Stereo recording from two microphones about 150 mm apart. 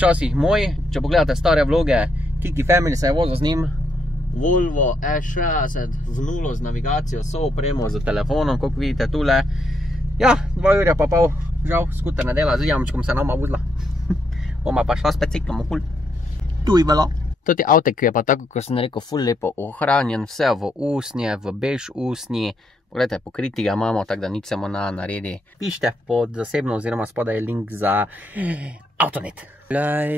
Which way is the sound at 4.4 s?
60° left (ahead or behind).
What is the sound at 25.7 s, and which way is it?
Speech, 5° right (ahead or behind).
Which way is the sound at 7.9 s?
5° right (ahead or behind).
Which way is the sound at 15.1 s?
5° left (ahead or behind).